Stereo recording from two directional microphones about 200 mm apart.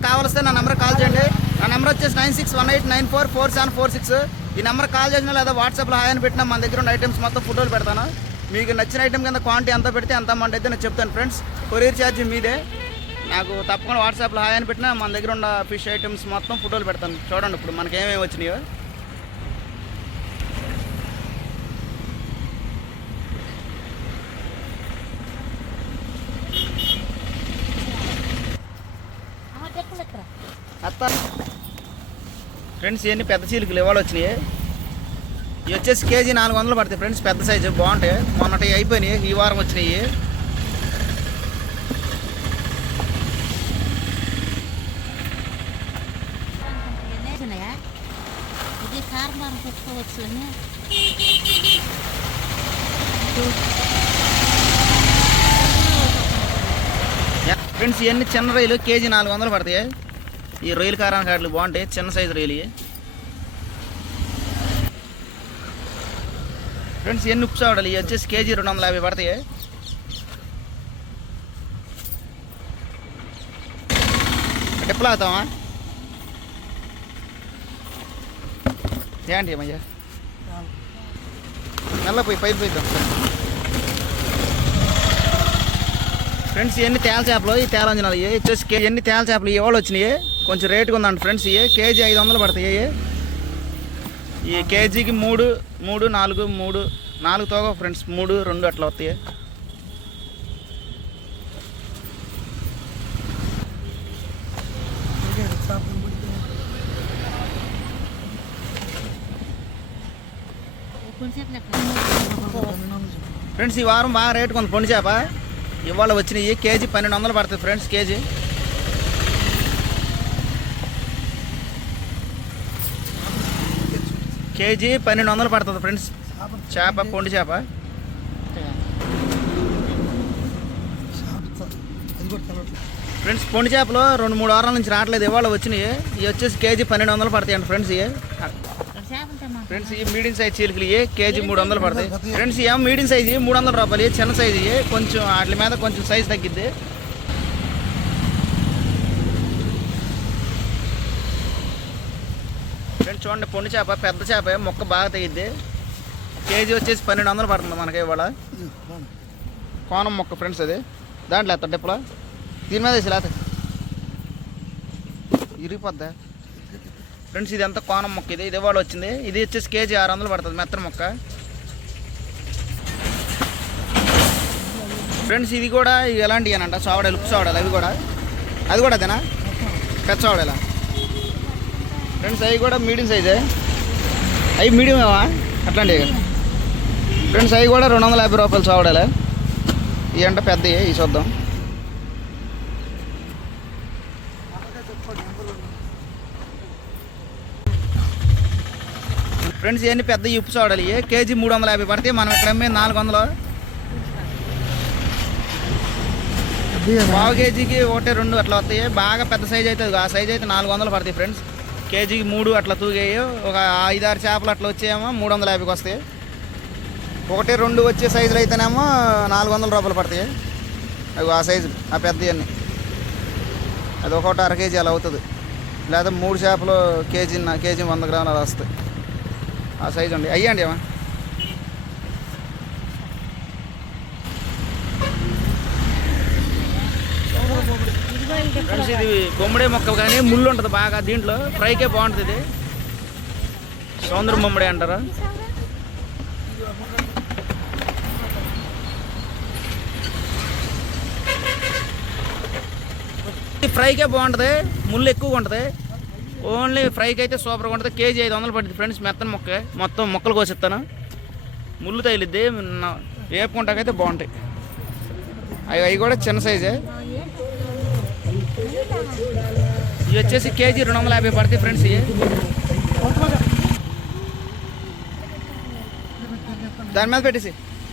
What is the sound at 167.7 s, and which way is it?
Speech, 15° left (ahead or behind).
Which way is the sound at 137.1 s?
15° left (ahead or behind).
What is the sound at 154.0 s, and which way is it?
Speech, 5° right (ahead or behind).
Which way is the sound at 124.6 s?
Centre (ahead or behind).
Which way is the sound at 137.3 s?
Centre (ahead or behind).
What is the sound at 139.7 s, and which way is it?
A man's voice, 5° left (ahead or behind).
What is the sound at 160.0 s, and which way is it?
Speech, 5° right (ahead or behind).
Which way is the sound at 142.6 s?
5° right (ahead or behind).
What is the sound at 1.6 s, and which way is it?
Speech, 10° left (ahead or behind).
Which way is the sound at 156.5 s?
5° right (ahead or behind).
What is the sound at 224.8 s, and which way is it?
Speech, 20° left (ahead or behind).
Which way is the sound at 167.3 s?
5° right (ahead or behind).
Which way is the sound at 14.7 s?
20° left (ahead or behind).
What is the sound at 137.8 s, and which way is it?
Speech, 10° right (ahead or behind).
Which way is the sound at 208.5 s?
5° right (ahead or behind).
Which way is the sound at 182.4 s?
Centre (ahead or behind).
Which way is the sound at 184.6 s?
5° right (ahead or behind).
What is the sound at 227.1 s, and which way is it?
Speech, centre (ahead or behind).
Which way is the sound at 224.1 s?
20° left (ahead or behind).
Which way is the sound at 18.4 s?
5° left (ahead or behind).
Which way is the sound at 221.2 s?
20° left (ahead or behind).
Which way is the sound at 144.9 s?
20° left (ahead or behind).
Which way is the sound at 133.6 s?
5° right (ahead or behind).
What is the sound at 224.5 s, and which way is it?
Speech, centre (ahead or behind).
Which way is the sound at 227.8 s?
25° left (ahead or behind).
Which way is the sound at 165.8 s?
10° left (ahead or behind).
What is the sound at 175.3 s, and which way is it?
Speech, centre (ahead or behind).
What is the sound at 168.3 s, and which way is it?
Speech, 10° right (ahead or behind).